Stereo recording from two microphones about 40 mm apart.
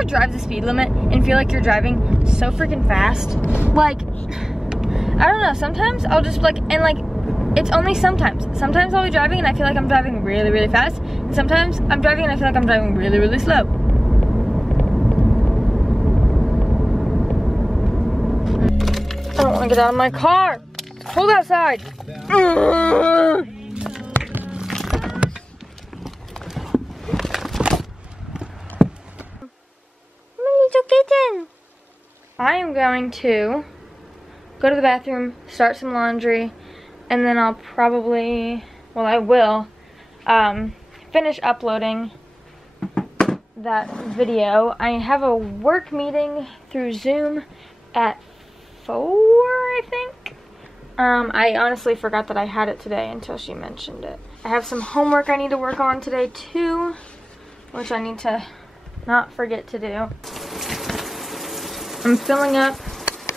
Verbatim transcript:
Drive the speed limit and feel like you're driving so freaking fast. Like, I don't know, sometimes I'll just like, and like, it's only sometimes. Sometimes I'll be driving and I feel like I'm driving really, really fast. And sometimes I'm driving and I feel like I'm driving really, really slow. I don't want to get out of my car. It's cold outside. Uh. I am going to go to the bathroom, start some laundry, and then I'll probably, well I will, um, finish uploading that video. I have a work meeting through Zoom at four, I think. Um, I honestly forgot that I had it today until she mentioned it. I have some homework I need to work on today too, which I need to not forget to do. I'm filling up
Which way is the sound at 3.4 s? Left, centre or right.
Right.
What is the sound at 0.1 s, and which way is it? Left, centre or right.
Speech, centre.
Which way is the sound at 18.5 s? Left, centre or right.
Centre.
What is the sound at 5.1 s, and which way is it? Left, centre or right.
Speech, centre.